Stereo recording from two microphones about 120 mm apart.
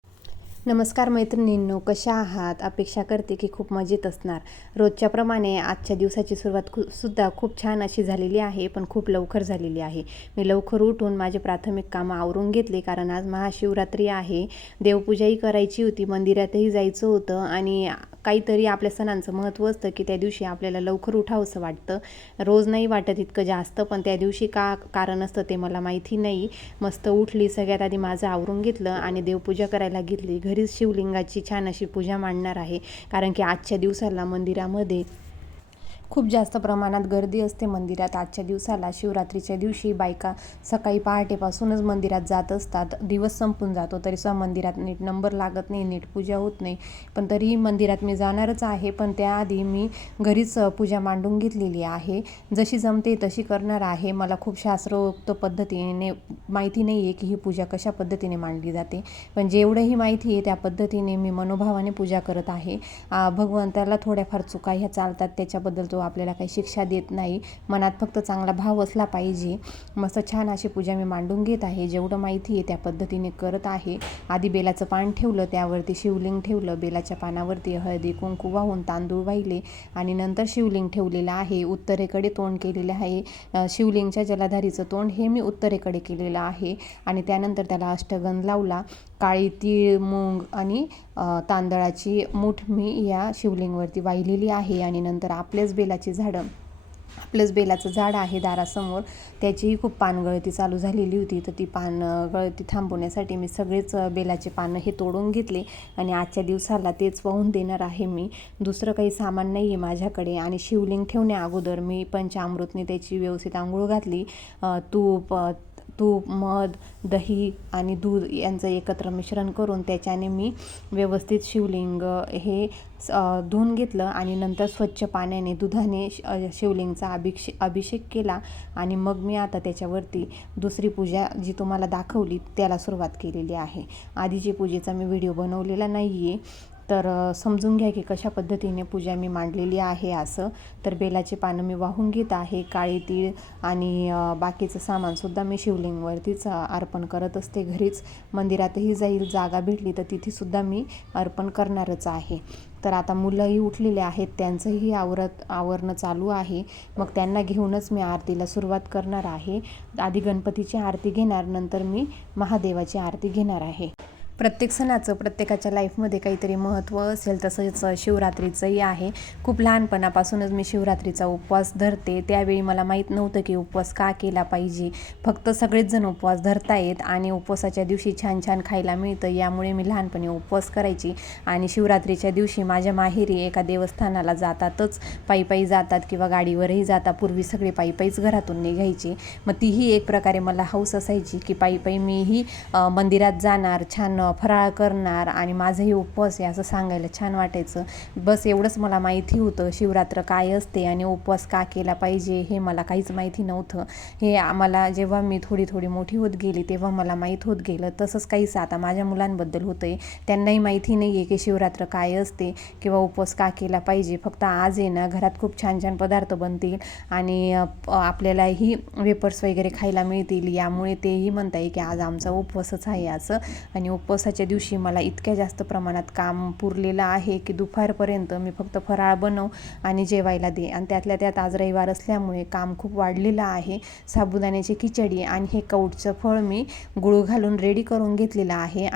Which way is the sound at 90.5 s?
25° left (ahead or behind).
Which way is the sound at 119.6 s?
15° left (ahead or behind).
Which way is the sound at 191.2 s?
30° left (ahead or behind).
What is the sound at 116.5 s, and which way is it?
A woman's voice, 15° left (ahead or behind).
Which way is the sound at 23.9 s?
10° left (ahead or behind).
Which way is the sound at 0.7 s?
30° left (ahead or behind).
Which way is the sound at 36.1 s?
45° left (ahead or behind).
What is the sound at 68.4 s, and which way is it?
A woman's voice, 40° left (ahead or behind).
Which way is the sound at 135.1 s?
25° left (ahead or behind).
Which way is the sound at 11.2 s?
15° left (ahead or behind).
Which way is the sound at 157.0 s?
25° left (ahead or behind).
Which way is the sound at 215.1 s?
30° left (ahead or behind).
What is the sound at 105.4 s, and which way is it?
A woman's voice, 20° left (ahead or behind).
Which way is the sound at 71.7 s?
30° left (ahead or behind).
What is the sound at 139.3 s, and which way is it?
Speech, 25° left (ahead or behind).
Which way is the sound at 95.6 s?
25° left (ahead or behind).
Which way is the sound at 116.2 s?
Centre (ahead or behind).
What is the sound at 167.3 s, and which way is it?
A woman's voice, 35° left (ahead or behind).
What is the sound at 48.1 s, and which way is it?
A woman's voice, 25° left (ahead or behind).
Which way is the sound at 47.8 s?
40° left (ahead or behind).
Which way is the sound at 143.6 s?
25° left (ahead or behind).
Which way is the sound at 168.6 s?
35° left (ahead or behind).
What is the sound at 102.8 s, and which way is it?
A woman's voice, 20° left (ahead or behind).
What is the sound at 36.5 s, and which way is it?
A woman's voice, 30° left (ahead or behind).